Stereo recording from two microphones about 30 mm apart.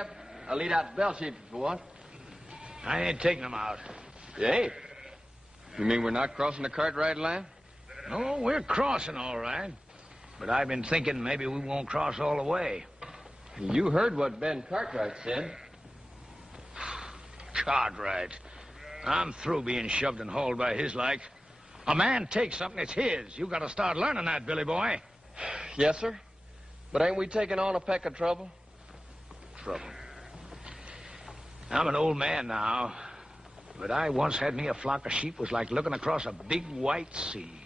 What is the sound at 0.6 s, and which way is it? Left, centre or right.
A man's voice, centre.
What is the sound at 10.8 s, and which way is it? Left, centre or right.
Speech, right.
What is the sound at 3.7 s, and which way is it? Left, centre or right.
Speech, right.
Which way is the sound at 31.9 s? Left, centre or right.
Right.